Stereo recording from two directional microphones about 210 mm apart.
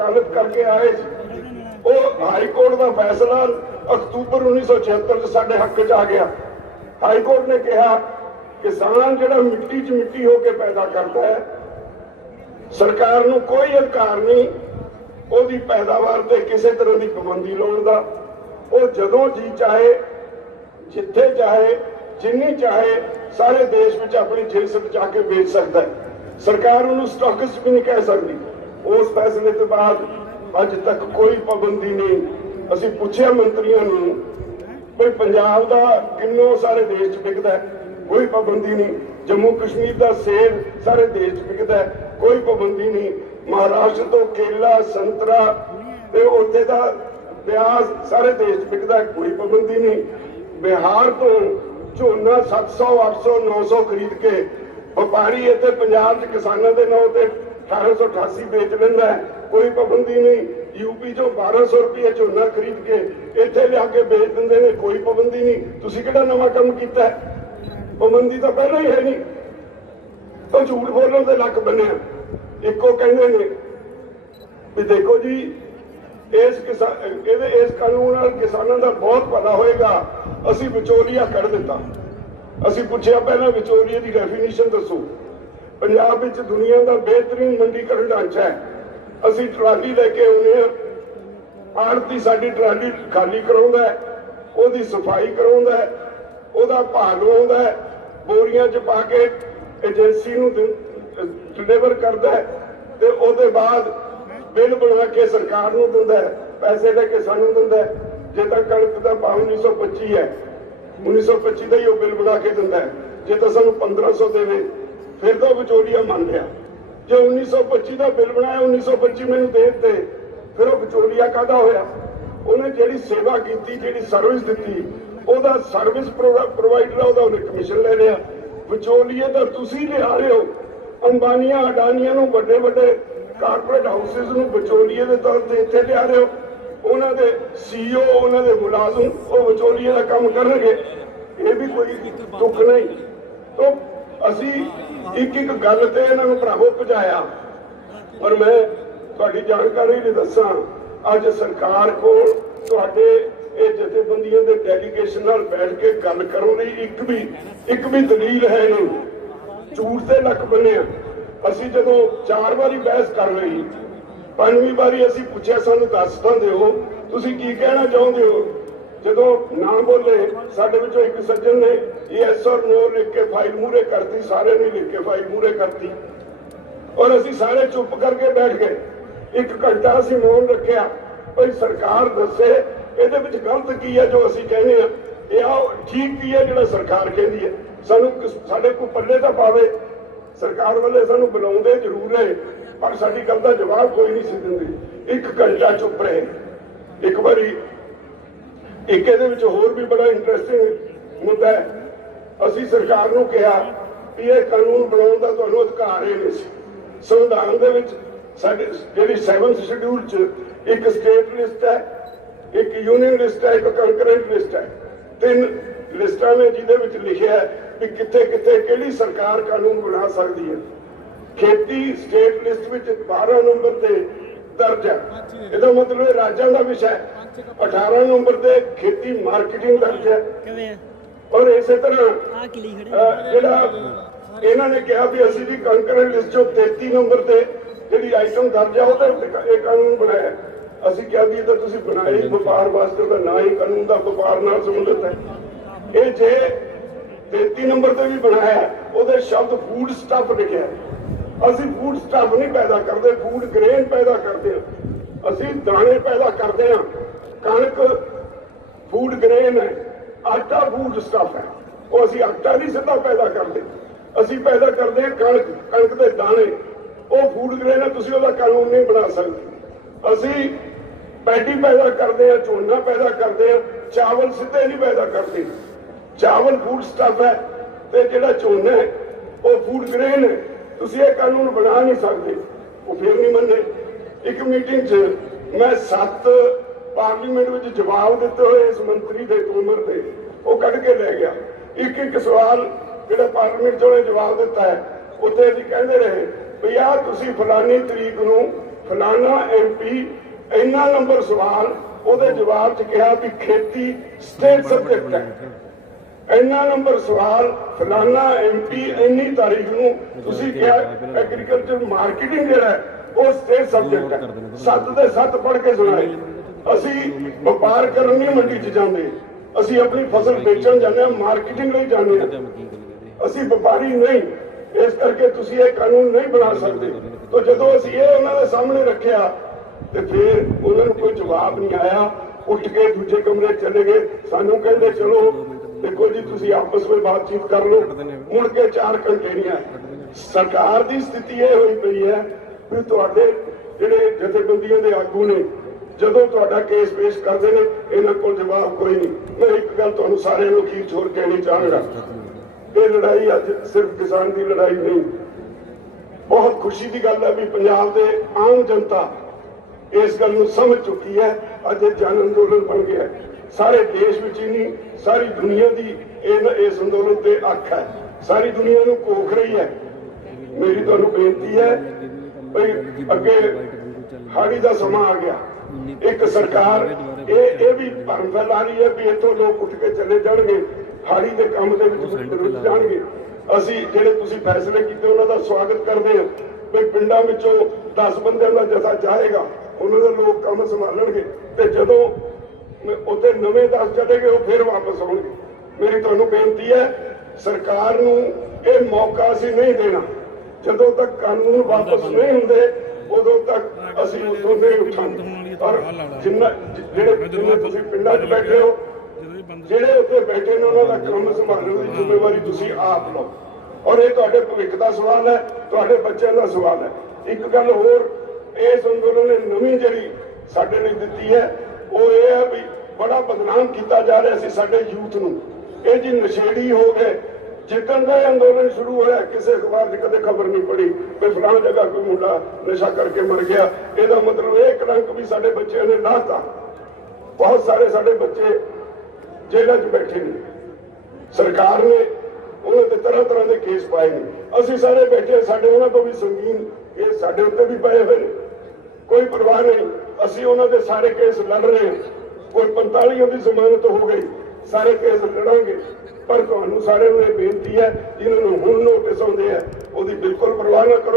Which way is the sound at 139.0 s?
30° right (ahead or behind).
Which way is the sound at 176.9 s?
30° right (ahead or behind).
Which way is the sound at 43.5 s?
30° right (ahead or behind).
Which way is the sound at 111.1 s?
30° right (ahead or behind).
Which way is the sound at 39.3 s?
30° right (ahead or behind).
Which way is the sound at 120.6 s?
30° right (ahead or behind).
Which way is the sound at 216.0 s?
30° right (ahead or behind).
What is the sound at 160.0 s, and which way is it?
A man's voice, 30° right (ahead or behind).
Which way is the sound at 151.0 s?
30° right (ahead or behind).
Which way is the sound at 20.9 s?
30° right (ahead or behind).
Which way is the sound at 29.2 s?
30° right (ahead or behind).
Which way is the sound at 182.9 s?
30° right (ahead or behind).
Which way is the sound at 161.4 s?
30° right (ahead or behind).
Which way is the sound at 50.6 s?
30° right (ahead or behind).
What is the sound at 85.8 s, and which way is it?
A man's voice, 30° right (ahead or behind).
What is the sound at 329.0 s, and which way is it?
A man's voice, 30° right (ahead or behind).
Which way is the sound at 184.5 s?
30° right (ahead or behind).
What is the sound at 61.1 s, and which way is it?
A man's voice, 30° right (ahead or behind).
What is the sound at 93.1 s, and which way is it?
A man's voice, 30° right (ahead or behind).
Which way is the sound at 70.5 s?
30° right (ahead or behind).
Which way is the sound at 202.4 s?
30° right (ahead or behind).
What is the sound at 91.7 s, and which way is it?
A man's voice, 30° right (ahead or behind).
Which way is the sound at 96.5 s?
30° right (ahead or behind).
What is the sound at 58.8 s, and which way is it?
A man's voice, 30° right (ahead or behind).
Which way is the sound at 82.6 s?
30° right (ahead or behind).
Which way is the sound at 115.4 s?
30° right (ahead or behind).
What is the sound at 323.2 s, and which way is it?
A man's voice, 30° right (ahead or behind).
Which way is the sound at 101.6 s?
30° right (ahead or behind).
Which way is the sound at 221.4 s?
30° right (ahead or behind).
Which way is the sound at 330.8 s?
30° right (ahead or behind).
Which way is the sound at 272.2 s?
30° right (ahead or behind).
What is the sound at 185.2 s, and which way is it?
A man's voice, 30° right (ahead or behind).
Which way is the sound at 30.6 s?
30° right (ahead or behind).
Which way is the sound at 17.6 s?
30° right (ahead or behind).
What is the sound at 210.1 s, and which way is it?
A man's voice, 30° right (ahead or behind).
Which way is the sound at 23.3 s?
30° right (ahead or behind).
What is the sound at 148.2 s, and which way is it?
A man's voice, 30° right (ahead or behind).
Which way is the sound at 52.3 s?
30° right (ahead or behind).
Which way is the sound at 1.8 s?
30° right (ahead or behind).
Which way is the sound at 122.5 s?
30° right (ahead or behind).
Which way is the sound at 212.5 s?
30° right (ahead or behind).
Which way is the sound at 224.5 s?
30° right (ahead or behind).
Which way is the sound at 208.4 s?
30° right (ahead or behind).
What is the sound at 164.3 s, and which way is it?
A man's voice, 30° right (ahead or behind).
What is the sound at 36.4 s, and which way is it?
A man's voice, 30° right (ahead or behind).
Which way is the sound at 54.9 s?
30° right (ahead or behind).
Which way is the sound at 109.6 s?
30° right (ahead or behind).